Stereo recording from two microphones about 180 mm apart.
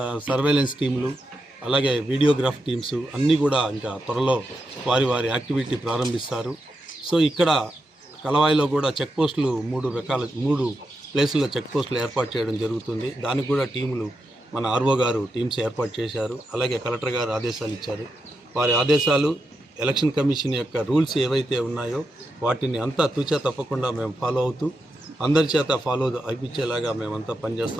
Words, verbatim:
Surveillance టీములు అలాగే videograph teams అన్నీ కూడా ఇంకా త్వరలో వారి వారి యాక్టివిటీ ప్రారంభిస్తారు. సో ఇక్కడ కలవాయిలో కూడా చెక్ పోస్టులు మూడు రకాల మూడు ప్లేసుల్లో చెక్ పోస్టులు ఏర్పాటు చేయడం జరుగుతుంది. దానికి కూడా టీములు మన ఆర్ఓ గారు టీమ్స్ ఏర్పాటు చేశారు. అలాగే కలెక్టర్ గారు ఆదేశాలు ఇచ్చారు. వారి ఆదేశాలు ఎలక్షన్ కమిషన్ యొక్క రూల్స్ ఏవైతే ఉన్నాయో వాటిని అంతా తూచా తప్పకుండా మేము ఫాలో అవుతూ అందరి చేత ఫాలో అయిపించేలాగా మేమంతా పనిచేస్తాం.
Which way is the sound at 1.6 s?
5° right (ahead or behind).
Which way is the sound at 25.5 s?
5° right (ahead or behind).